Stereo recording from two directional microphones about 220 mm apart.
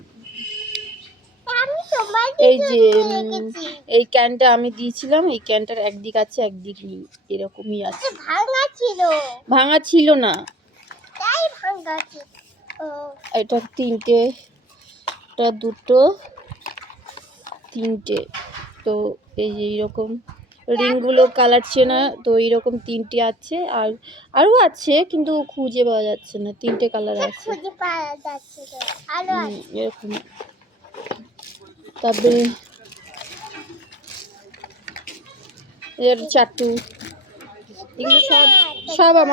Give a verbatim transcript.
এই যে এই ক্যানটা আমি দিয়েছিলাম, এই ক্যানটার একদিক আছে একদিক নেই, এরকমই আছে। ভাঙা ছিল? ভাঙা ছিল না, তাই ভাঙা ছিল। এটা তিনটে, এটা দুটো, তিনটে। তো এই যে এইরকম রিংগুলো কালার চেনা, তো এইরকম তিনটে আছে, আর আরও আছে কিন্তু খুঁজে পাওয়া যাচ্ছে না। তিনটে কালার আছে এরকম। তারপরে চাটু, এগুলো সব সব আমার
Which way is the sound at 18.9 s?
20° right (ahead or behind).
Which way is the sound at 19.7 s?
25° right (ahead or behind).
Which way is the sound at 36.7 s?
55° left (ahead or behind).